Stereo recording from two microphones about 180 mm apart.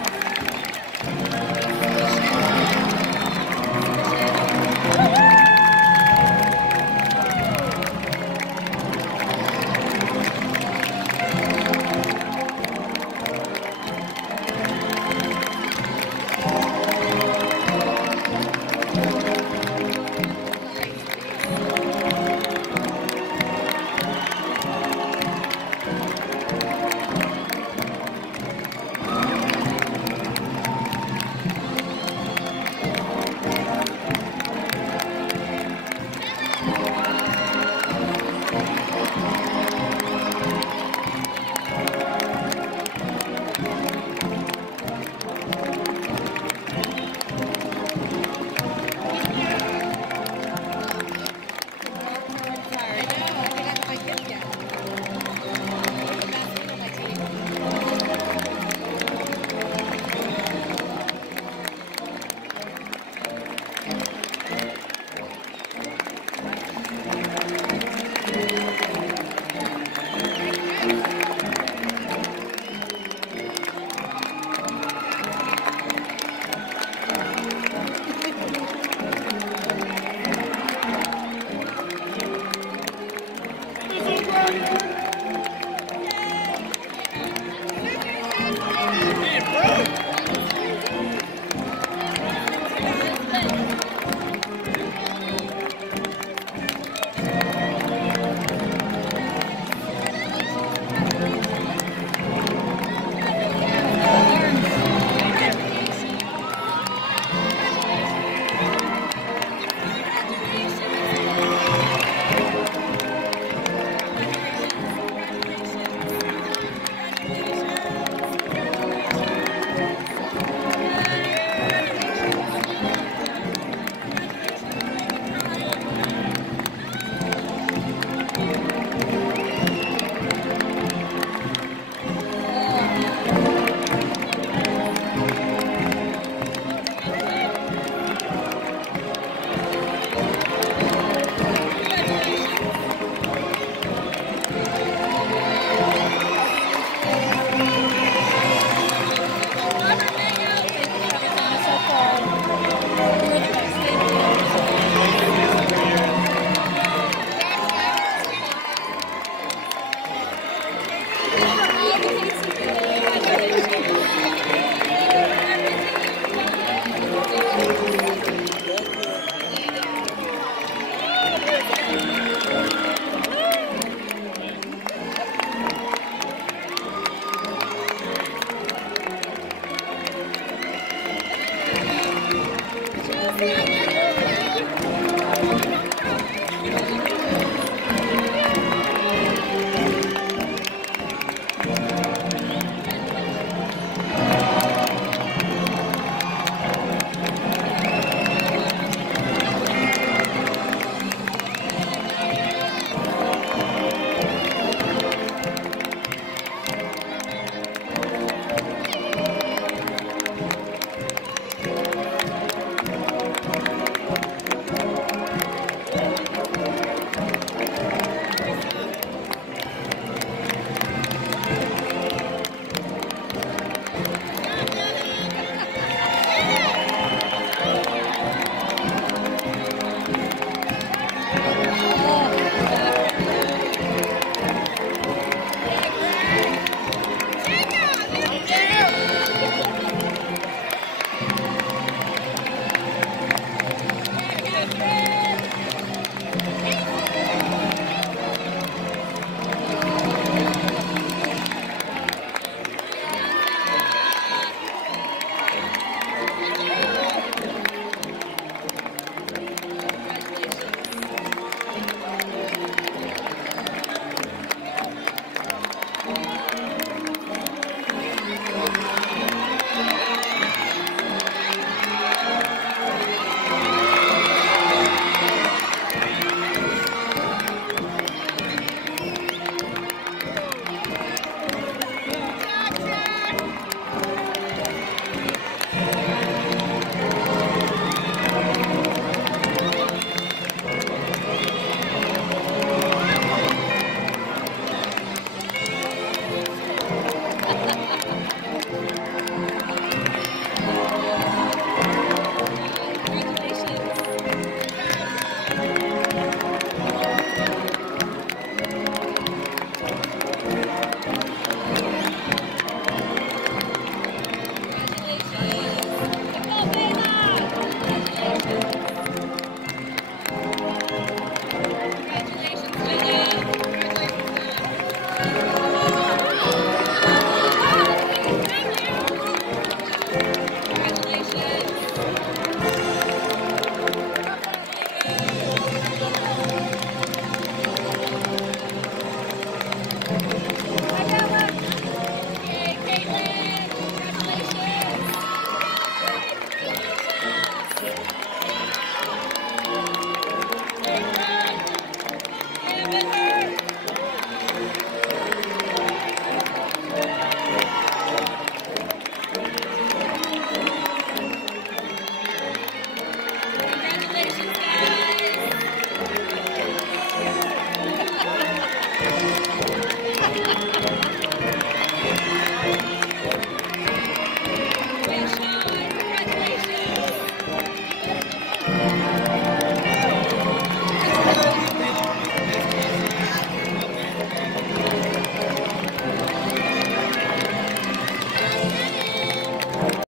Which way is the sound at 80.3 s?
65° left (ahead or behind).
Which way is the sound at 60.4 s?
60° left (ahead or behind).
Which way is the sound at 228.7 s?
45° left (ahead or behind).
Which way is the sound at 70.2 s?
60° left (ahead or behind).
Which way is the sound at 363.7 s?
65° left (ahead or behind).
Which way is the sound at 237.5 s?
65° left (ahead or behind).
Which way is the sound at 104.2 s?
65° left (ahead or behind).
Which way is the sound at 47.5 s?
55° left (ahead or behind).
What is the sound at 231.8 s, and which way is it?
Music, 50° left (ahead or behind).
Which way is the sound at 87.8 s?
50° left (ahead or behind).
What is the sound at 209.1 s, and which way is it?
Music, 75° left (ahead or behind).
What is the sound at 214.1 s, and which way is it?
Music, 55° left (ahead or behind).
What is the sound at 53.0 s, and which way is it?
Run, 60° left (ahead or behind).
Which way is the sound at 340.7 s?
45° left (ahead or behind).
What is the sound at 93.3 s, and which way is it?
Music, 80° left.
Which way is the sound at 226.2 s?
70° left (ahead or behind).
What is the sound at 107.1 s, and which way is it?
Crowd, 50° left (ahead or behind).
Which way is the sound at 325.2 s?
30° left (ahead or behind).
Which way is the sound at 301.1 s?
50° left (ahead or behind).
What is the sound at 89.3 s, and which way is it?
Music, 75° left (ahead or behind).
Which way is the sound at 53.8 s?
55° left (ahead or behind).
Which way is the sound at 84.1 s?
70° left (ahead or behind).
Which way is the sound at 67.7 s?
60° left (ahead or behind).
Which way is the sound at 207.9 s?
65° left (ahead or behind).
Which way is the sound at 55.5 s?
60° left (ahead or behind).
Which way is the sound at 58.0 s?
70° left (ahead or behind).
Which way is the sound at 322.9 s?
60° left (ahead or behind).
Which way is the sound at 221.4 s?
40° left (ahead or behind).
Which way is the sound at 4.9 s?
55° left (ahead or behind).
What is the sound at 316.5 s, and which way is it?
Music, 50° left (ahead or behind).